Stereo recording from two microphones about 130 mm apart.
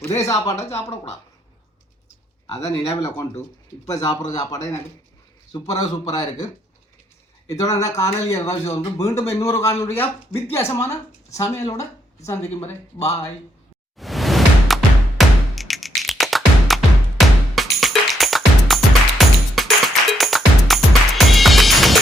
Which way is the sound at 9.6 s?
20° left (ahead or behind).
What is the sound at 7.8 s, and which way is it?
A man's voice, 25° left (ahead or behind).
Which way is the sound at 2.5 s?
50° left (ahead or behind).